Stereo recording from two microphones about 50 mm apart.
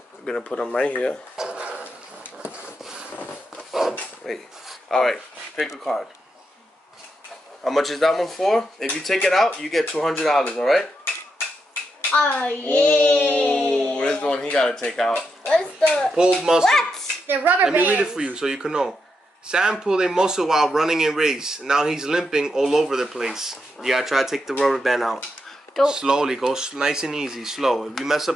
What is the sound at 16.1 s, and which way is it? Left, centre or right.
Speech, centre.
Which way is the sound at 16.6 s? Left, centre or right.
Centre.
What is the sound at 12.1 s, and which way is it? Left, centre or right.
A child's voice, left.